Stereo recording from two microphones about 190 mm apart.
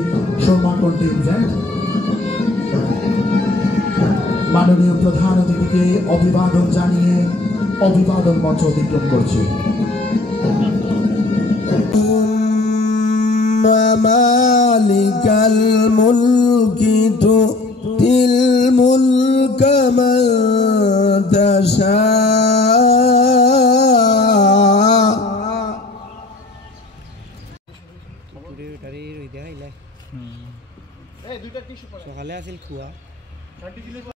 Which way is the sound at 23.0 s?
55° left (ahead or behind).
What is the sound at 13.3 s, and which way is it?
Music, 40° left (ahead or behind).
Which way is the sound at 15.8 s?
40° left (ahead or behind).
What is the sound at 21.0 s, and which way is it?
Male singing, 60° left (ahead or behind).